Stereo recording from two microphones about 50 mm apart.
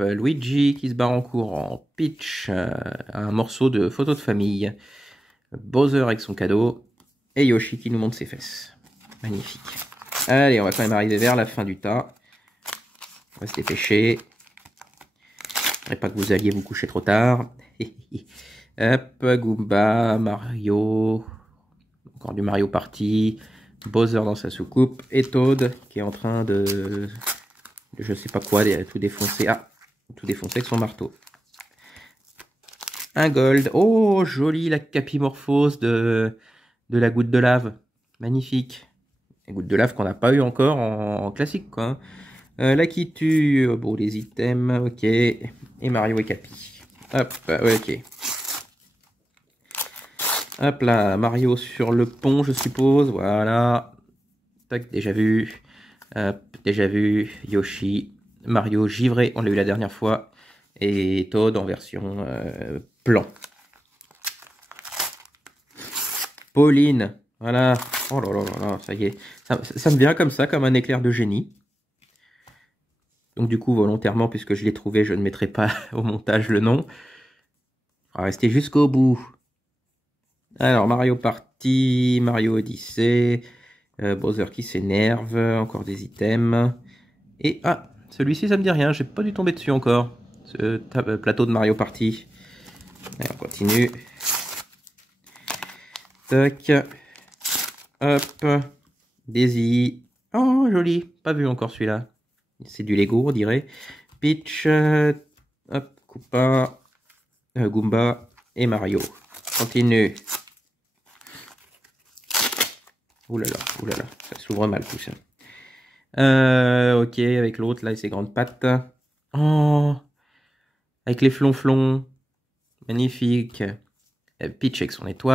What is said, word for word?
Luigi qui se barre en courant. Peach, euh, un morceau de photo de famille. Bowser avec son cadeau. Et Yoshi qui nous montre ses fesses. Magnifique. Allez, on va quand même arriver vers la fin du tas. On va se dépêcher. Je ne pas que vous alliez vous coucher trop tard. Hop, Goomba, Mario. Encore du Mario Party. Bowser dans sa soucoupe. Et Toad qui est en train de... de je sais pas quoi, de tout défoncer. Ah, tout défoncer avec son marteau. Un gold. Oh, joli la capimorphose de, de la goutte de lave. Magnifique. La goutte de lave qu'on n'a pas eu encore en, en classique, quoi. Euh, la qui tue. Bon, les items, ok. Et Mario et Capi. Hop, ouais, ok. Hop là, Mario sur le pont, je suppose. Voilà. Tac, déjà vu. Hop, déjà vu. Yoshi. Mario givré, on l'a eu la dernière fois. Et Toad en version euh, plan. Pauline. Voilà. Oh là là là là, ça y est. Ça, ça me vient comme ça, comme un éclair de génie. Donc du coup, volontairement, puisque je l'ai trouvé, je ne mettrai pas au montage le nom. On va rester jusqu'au bout. Alors, Mario Party, Mario Odyssey, euh, Bowser qui s'énerve, encore des items. Et, ah, celui-ci, ça me dit rien, j'ai pas dû tomber dessus encore. Ce plateau de Mario Party. Allez, on continue. Tac. Hop. Daisy. Oh, joli. Pas vu encore celui-là. C'est du Lego, on dirait. Peach. Euh, hop, Koopa. Euh, Goomba. Et Mario. Continue. Ouh là là, ouh là là. Ça s'ouvre mal tout ça. Euh, ok, avec l'autre, là, et ses grandes pattes. Oh, avec les flonflons. Magnifique. Peach avec son étoile.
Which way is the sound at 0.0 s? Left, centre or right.
Centre.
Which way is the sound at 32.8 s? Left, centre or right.
Centre.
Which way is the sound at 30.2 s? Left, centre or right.
Centre.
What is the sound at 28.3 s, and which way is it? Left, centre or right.
Speech, right.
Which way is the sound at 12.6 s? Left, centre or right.
Centre.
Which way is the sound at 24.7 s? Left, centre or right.
Left.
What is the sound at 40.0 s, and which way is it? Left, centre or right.
Speech, right.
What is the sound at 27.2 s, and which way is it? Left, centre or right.
Crumpling, right.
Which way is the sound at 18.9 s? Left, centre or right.
Left.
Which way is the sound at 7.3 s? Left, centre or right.
Left.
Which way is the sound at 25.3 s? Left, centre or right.
Left.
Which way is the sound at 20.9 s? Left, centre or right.
Centre.